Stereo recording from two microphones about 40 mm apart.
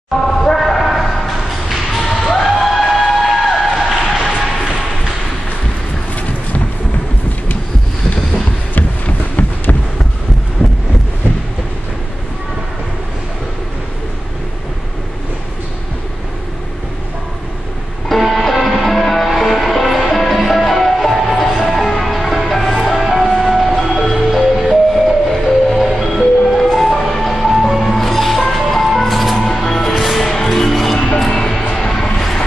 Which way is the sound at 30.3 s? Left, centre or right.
Centre.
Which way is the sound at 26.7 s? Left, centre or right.
Centre.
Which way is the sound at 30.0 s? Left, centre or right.
Centre.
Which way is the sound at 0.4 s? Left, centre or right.
Centre.